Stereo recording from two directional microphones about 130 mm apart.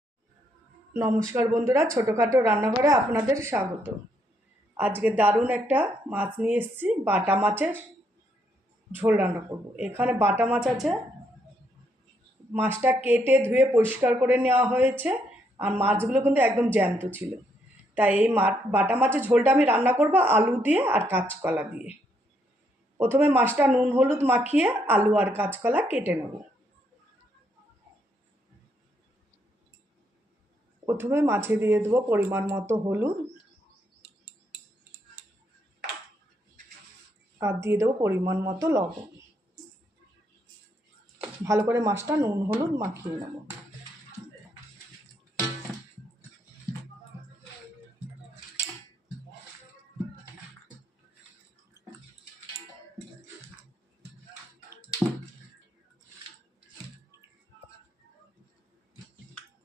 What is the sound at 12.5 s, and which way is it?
Speech, 15° right (ahead or behind).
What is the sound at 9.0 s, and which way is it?
Speech, 15° right (ahead or behind).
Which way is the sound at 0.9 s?
25° right (ahead or behind).